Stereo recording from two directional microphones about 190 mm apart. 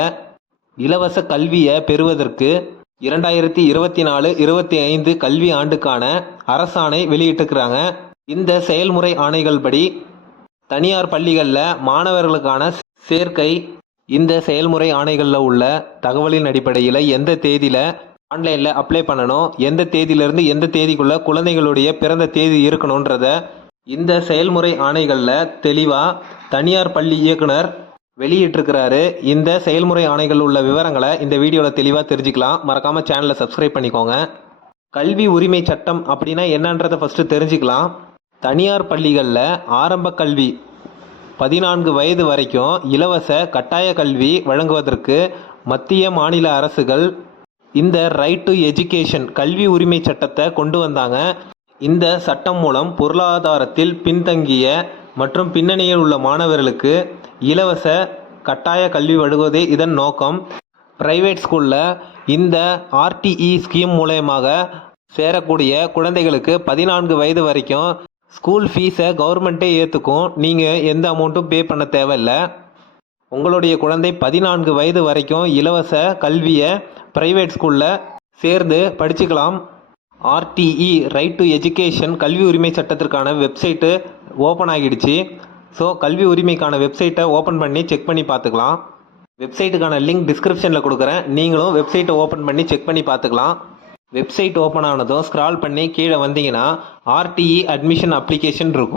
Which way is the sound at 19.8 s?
40° left (ahead or behind).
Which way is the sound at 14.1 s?
50° left (ahead or behind).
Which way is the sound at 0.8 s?
40° left (ahead or behind).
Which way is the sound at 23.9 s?
30° left (ahead or behind).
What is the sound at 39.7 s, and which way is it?
A man's voice, 40° left (ahead or behind).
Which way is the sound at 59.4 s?
35° left (ahead or behind).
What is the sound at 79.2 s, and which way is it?
Speech, 45° left (ahead or behind).